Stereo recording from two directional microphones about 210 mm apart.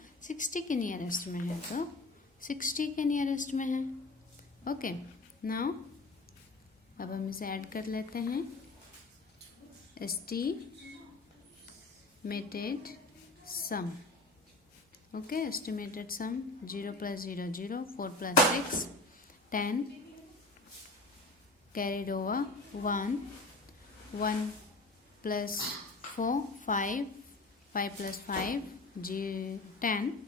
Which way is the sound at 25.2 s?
45° left (ahead or behind).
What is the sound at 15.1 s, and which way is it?
A woman's voice, 45° left (ahead or behind).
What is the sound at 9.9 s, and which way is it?
A woman's voice, 45° left (ahead or behind).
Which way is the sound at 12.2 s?
45° left (ahead or behind).